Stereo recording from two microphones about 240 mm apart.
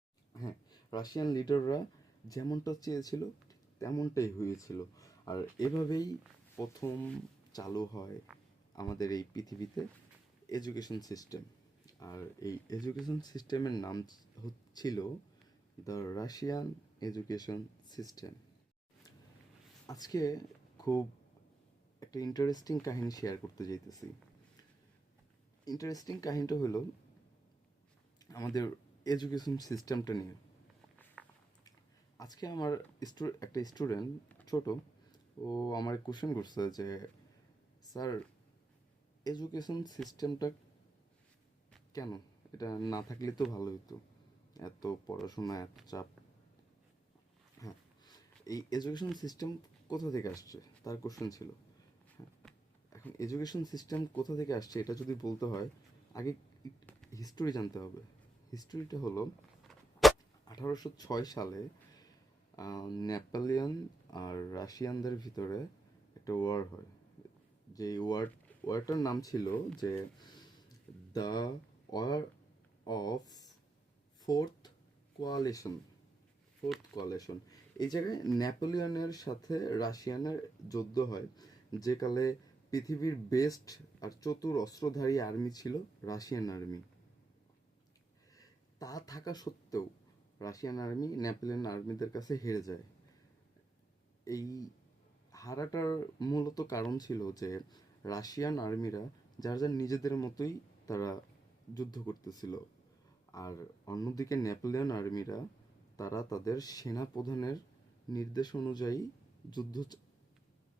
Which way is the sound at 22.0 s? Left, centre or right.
Centre.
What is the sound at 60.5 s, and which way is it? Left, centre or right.
Speech, centre.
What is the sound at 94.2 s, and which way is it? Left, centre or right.
Speech, centre.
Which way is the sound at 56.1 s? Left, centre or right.
Centre.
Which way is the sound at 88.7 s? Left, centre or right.
Centre.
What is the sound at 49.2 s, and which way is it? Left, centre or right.
Speech, centre.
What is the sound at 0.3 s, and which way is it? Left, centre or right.
Speech, centre.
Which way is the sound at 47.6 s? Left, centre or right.
Centre.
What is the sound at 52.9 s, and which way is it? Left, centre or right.
Speech, centre.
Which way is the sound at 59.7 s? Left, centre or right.
Centre.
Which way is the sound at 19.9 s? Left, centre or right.
Centre.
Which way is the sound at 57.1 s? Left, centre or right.
Centre.